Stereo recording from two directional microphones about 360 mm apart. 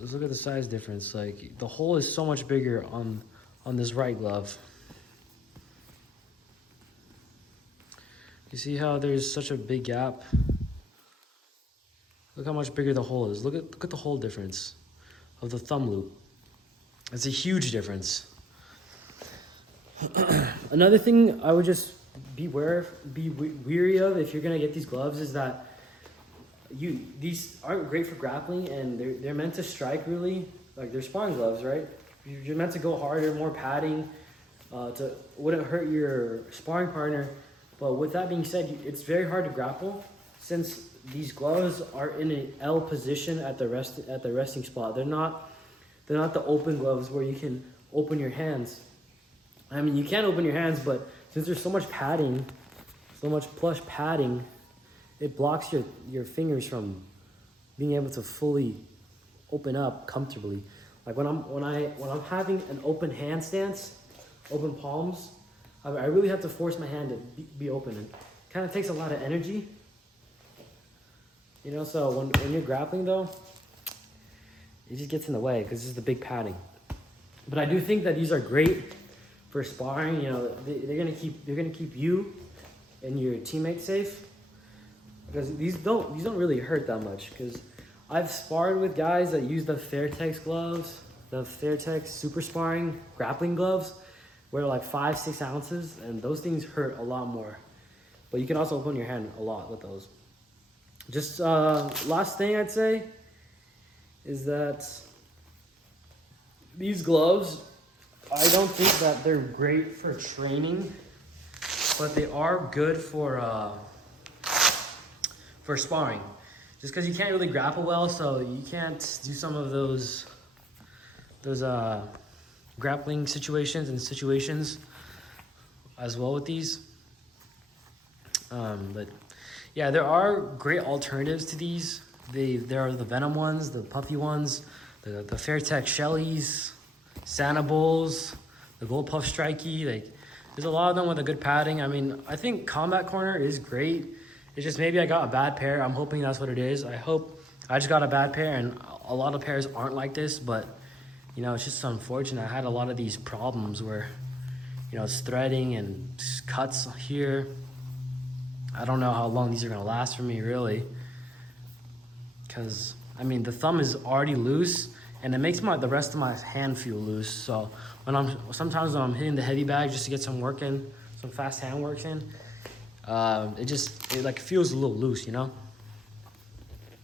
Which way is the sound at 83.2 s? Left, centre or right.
Centre.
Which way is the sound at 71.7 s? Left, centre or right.
Centre.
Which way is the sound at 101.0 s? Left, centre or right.
Centre.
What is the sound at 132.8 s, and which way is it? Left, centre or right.
A man's voice, centre.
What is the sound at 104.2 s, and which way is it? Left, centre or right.
Speech, centre.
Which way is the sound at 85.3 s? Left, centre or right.
Centre.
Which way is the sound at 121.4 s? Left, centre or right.
Centre.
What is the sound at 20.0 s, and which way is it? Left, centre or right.
Speech, right.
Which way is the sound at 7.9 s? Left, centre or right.
Centre.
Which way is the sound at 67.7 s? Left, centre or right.
Centre.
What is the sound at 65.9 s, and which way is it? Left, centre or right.
Speech, centre.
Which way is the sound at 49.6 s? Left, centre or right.
Centre.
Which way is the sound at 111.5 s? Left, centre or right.
Centre.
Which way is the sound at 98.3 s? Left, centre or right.
Centre.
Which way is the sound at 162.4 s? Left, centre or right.
Centre.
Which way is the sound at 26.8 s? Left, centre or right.
Centre.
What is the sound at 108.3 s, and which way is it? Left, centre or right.
Speech, centre.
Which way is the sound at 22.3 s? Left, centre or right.
Centre.